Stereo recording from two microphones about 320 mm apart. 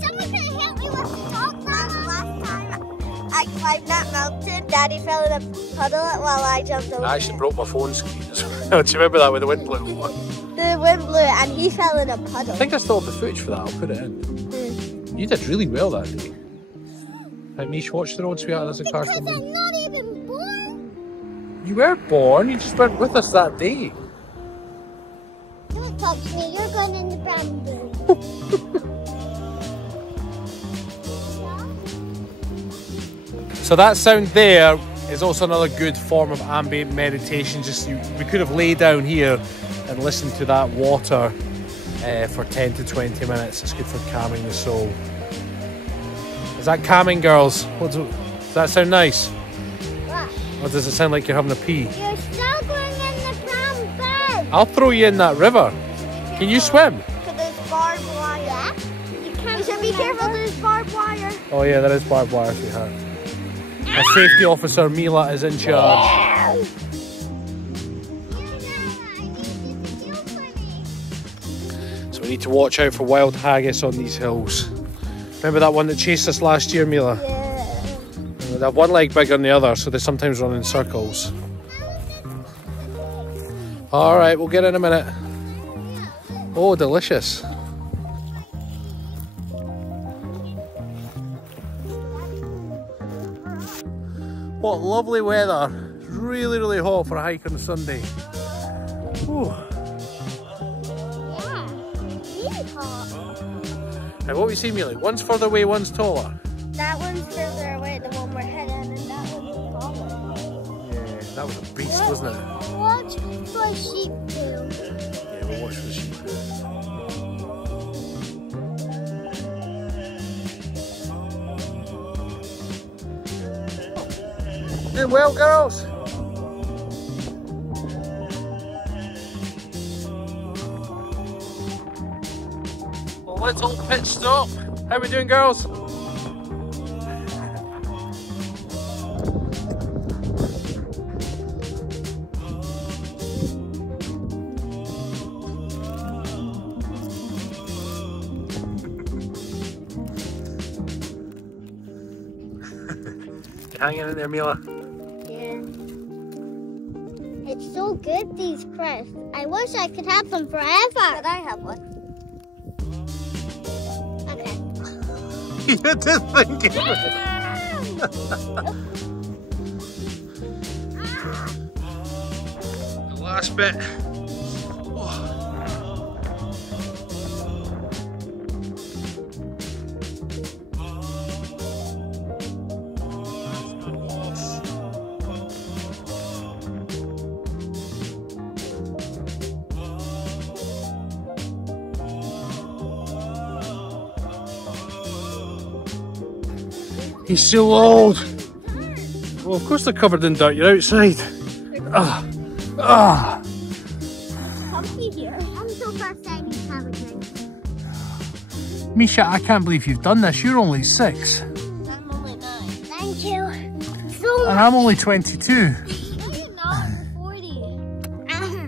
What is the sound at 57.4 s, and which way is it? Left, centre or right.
Music, centre.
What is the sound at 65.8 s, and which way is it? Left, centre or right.
Music, centre.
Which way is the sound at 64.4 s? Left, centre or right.
Centre.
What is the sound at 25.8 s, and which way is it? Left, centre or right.
Music, centre.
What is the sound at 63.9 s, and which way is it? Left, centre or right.
Music, centre.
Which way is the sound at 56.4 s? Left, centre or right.
Centre.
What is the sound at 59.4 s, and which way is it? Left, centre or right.
Speech, centre.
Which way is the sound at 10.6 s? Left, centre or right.
Centre.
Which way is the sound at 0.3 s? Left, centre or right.
Centre.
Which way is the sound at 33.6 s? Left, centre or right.
Centre.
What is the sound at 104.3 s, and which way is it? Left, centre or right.
Speech, centre.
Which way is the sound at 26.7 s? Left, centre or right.
Centre.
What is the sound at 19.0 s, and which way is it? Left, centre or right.
Music, centre.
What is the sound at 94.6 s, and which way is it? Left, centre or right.
Speech, centre.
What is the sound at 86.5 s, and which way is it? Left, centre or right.
Speech, centre.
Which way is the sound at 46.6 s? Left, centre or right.
Centre.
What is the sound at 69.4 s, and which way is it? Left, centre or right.
Music, centre.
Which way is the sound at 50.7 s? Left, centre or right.
Centre.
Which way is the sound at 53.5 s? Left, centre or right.
Centre.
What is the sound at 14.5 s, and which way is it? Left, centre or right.
Music, centre.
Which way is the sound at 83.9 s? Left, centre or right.
Centre.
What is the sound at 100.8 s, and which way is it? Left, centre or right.
Music, centre.